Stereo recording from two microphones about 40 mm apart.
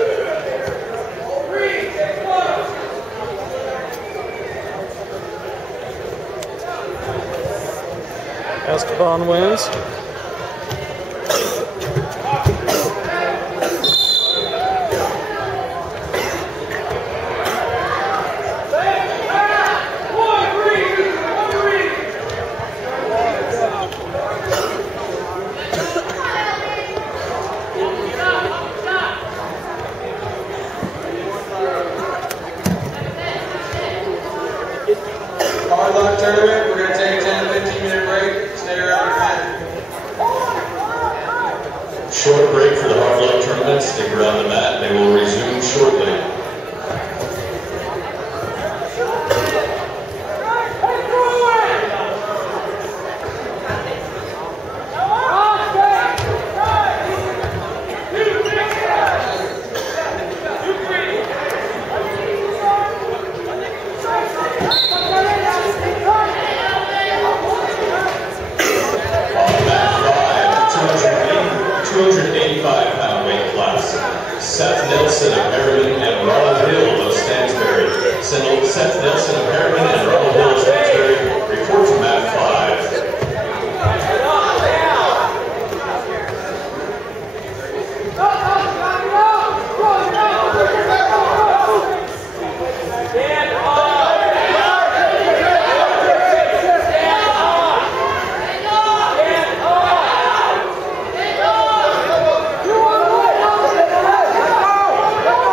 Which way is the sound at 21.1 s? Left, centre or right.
Centre.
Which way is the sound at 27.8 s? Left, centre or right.
Centre.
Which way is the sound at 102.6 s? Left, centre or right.
Right.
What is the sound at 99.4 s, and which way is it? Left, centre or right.
Basketball bounce, right.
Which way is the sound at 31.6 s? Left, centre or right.
Centre.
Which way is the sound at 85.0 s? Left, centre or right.
Centre.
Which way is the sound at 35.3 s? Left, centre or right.
Centre.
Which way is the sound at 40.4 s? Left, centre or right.
Right.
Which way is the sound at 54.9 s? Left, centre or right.
Right.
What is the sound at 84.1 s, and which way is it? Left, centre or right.
Music, centre.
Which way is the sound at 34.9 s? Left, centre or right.
Centre.